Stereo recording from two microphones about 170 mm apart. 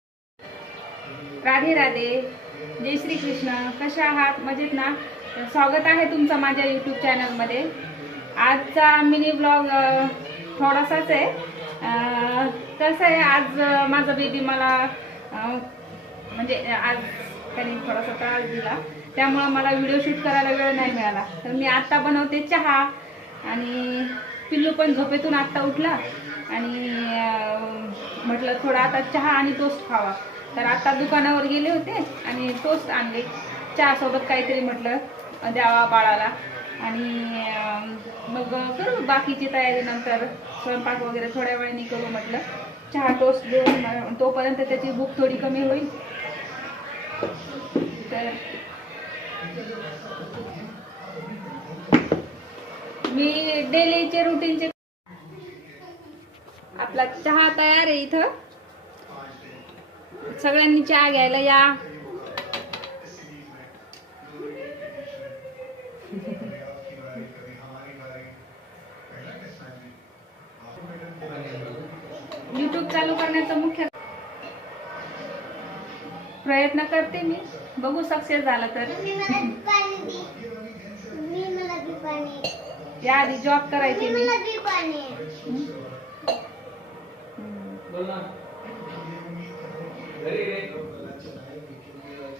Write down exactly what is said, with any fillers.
राधे राधे, जय श्री कृष्ण. कशा आहात? मजेत ना? स्वागत आहे तुमचं माझ्या यूट्यूब चॅनलमध्ये. आजचा मिनी ब्लॉग थोडासाच आहे. कसं आहे, आज माझा बेबी मला म्हणजे आज त्यांनी थोडासा त्रास दिला, त्यामुळं मला व्हिडिओ शूट करायला वेळ नाही मिळाला. तर मी आत्ता बनवते चहा आणि पिल्लू पण झोपेतून आत्ता उठला आणि म्हटलं थोडा आता चहा आणि टोस्ट खावा. तर आत्ता दुकानावर गेले होते आणि टोस्ट आणले. चहासोबत काहीतरी म्हटलं द्यावा बाळाला आणि मग करू बाकीची तयारी, नंतर स्वयंपाक वगैरे थोड्या वेळाने करू म्हटलं. चहा टोस्ट देऊन तोपर्यंत त्याची भूक थोडी कमी होईल. तर मी डेलीचे रुटीनचे आपला चहा तयार आहे. इथं सगळ्यांनी चहा घ्यायला या. यूट्यूब चालू करण्याचा मुख्य प्रयत्न करते मी, बघू सक्सेस झाला तर. या आधी जॉब करायची मी.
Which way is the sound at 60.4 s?
40° right (ahead or behind).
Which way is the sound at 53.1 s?
10° right (ahead or behind).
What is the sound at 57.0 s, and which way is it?
A woman's voice, 30° right (ahead or behind).